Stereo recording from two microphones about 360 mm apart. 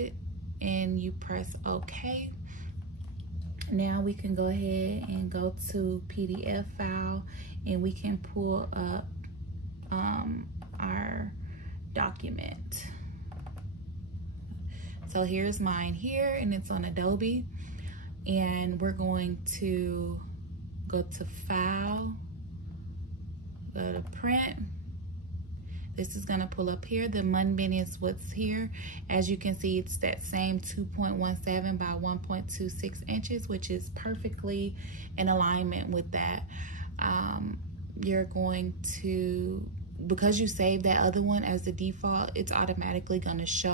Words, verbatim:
and you press OK. Now we can go ahead and go to P D F file, and we can pull up um, our document. So here's mine here, and it's on Adobe, and we're going to go to File, go to Print. This is gonna pull up here. The Munbin is what's here. As you can see, it's that same two point one seven by one point two six inches, which is perfectly in alignment with that. Um, you're going to, because you saved that other one as the default, it's automatically gonna show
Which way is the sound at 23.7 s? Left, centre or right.
Right.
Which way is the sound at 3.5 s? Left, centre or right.
Right.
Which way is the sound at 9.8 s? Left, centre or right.
Right.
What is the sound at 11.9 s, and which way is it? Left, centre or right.
Speech, right.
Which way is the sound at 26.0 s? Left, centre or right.
Right.